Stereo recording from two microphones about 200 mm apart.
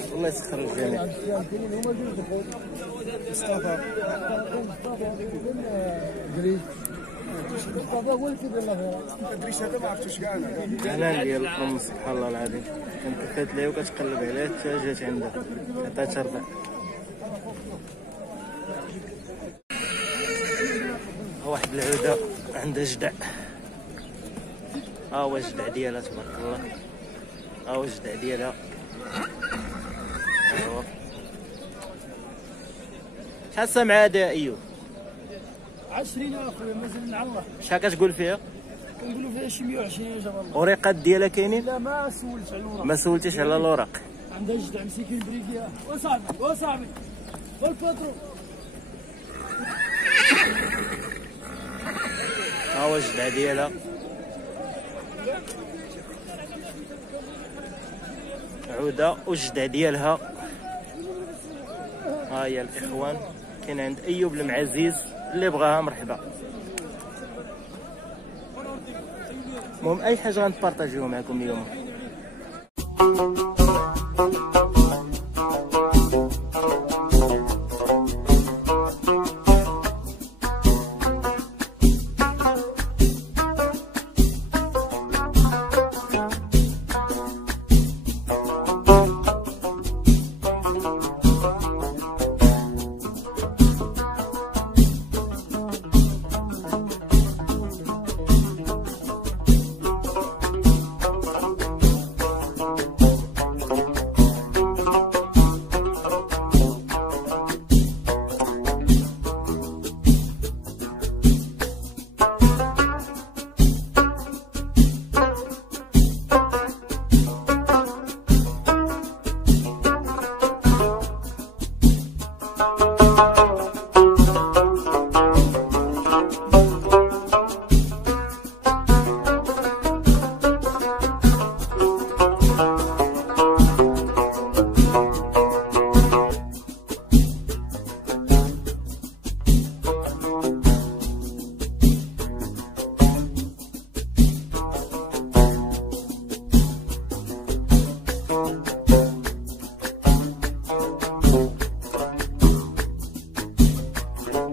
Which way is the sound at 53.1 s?
55° left (ahead or behind).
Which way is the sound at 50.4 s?
50° right (ahead or behind).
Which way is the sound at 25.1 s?
5° right (ahead or behind).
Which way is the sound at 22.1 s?
5° right (ahead or behind).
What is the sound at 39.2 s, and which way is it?
Speech, 40° right (ahead or behind).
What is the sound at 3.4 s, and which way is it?
Speech, 35° left (ahead or behind).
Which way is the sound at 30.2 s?
45° left (ahead or behind).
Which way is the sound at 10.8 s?
5° right (ahead or behind).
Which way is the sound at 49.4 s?
50° right (ahead or behind).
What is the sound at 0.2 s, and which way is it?
Speech, 10° right (ahead or behind).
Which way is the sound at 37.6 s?
5° right (ahead or behind).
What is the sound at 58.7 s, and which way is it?
A man's voice, 5° right (ahead or behind).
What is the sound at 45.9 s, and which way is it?
Speech, 25° right (ahead or behind).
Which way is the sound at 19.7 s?
50° right (ahead or behind).